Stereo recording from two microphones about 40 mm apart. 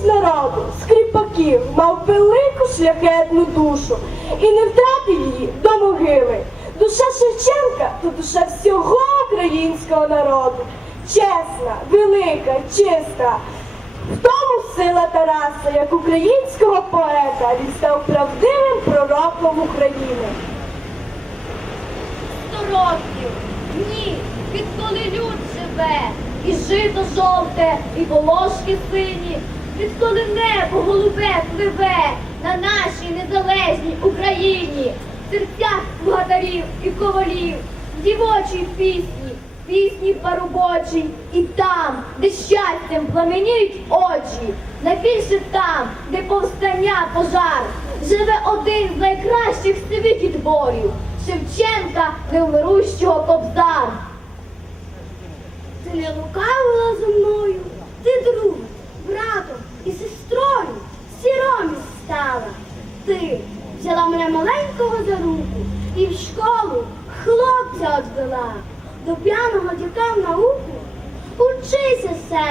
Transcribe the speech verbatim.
народу, скріпаків, мав велику шляхетну душу і не втратив її до могили. Душа Шевченка – то душа всього українського народу. Чесна, велика, чиста. В тому сила Тараса, як українського поета, він став правдивим пророком України. Сто років, ні, відколи люд живе, і жито жовте, і волошки сині, відколи небо голубе пливе на нашій незалежній Україні, в серцях плугатарів і ковалів, дівочій пісні, пісні парубочій, і там, де щастям пламеніють очі, найбільше там, де повстання пожар, живе один з найкращих в світі творів – Шевченка, невмирущого Кобзар. Ти не лукавила зо мною, ти другом, братом і сестрою сіромі стала. Ти взяла мене маленького за руку і в школу хлопця відвела. До п'яного діка в науку учися, себе.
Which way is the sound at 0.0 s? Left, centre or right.
Centre.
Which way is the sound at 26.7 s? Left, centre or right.
Centre.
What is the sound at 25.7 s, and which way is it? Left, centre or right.
Vehicle, centre.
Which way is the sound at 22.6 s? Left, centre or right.
Centre.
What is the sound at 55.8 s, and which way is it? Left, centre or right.
Speech, centre.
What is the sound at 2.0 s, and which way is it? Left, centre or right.
A man's voice, centre.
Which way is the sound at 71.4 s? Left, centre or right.
Centre.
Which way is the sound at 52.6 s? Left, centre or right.
Centre.